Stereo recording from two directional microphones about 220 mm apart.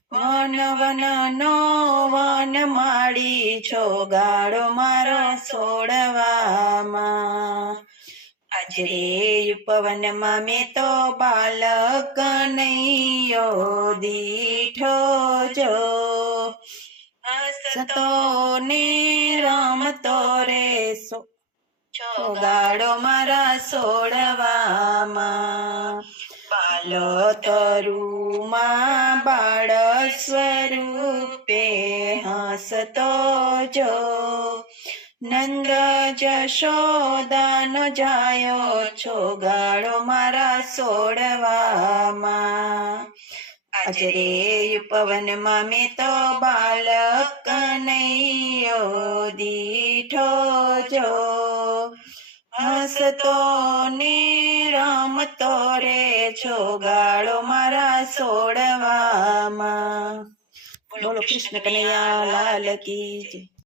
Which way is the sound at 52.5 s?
25° right (ahead or behind).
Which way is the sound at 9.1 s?
25° right (ahead or behind).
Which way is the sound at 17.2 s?
20° right (ahead or behind).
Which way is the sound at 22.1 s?
25° right (ahead or behind).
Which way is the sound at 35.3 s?
20° right (ahead or behind).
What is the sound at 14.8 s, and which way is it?
Mantra, 20° right (ahead or behind).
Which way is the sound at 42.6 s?
25° right (ahead or behind).